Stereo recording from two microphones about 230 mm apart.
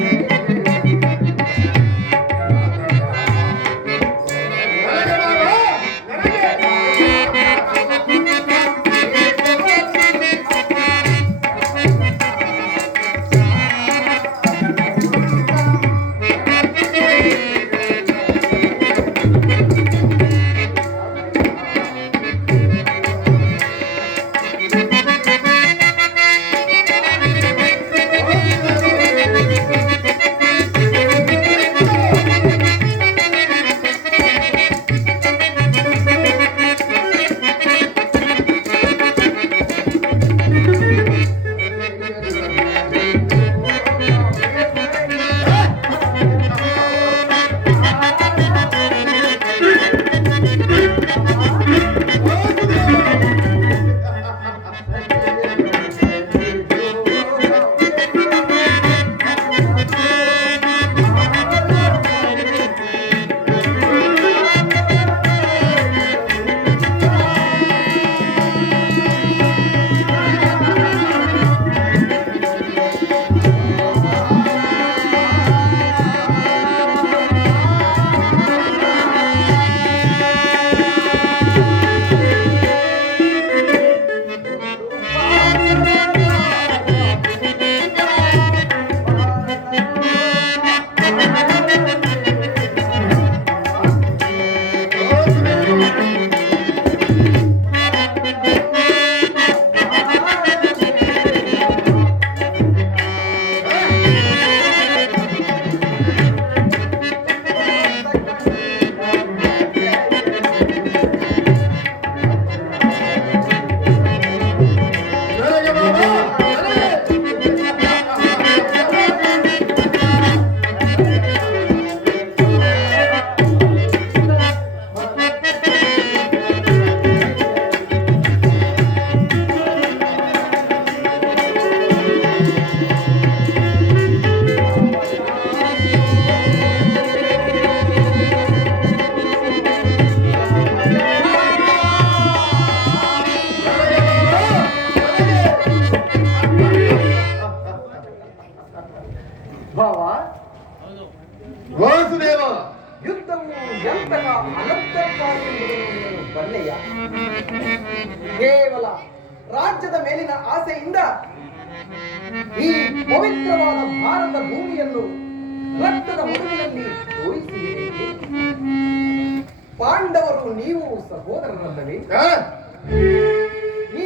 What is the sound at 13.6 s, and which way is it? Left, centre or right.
Music, left.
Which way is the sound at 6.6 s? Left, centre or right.
Left.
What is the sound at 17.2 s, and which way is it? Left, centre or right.
Tabla, left.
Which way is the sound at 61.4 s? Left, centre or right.
Right.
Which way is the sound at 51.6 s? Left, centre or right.
Right.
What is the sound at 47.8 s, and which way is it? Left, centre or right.
Music, right.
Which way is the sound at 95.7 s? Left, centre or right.
Right.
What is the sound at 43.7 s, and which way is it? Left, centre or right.
Tabla, left.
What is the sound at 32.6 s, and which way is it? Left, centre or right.
Music, left.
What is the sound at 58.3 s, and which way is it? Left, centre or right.
Music, right.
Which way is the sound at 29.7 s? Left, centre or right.
Left.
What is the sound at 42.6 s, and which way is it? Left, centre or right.
Tabla, left.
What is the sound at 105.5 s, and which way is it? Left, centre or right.
Tabla, left.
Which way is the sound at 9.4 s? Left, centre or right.
Left.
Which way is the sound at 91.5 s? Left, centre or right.
Right.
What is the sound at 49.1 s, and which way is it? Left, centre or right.
Tabla, right.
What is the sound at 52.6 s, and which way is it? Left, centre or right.
Tabla, right.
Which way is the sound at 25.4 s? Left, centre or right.
Left.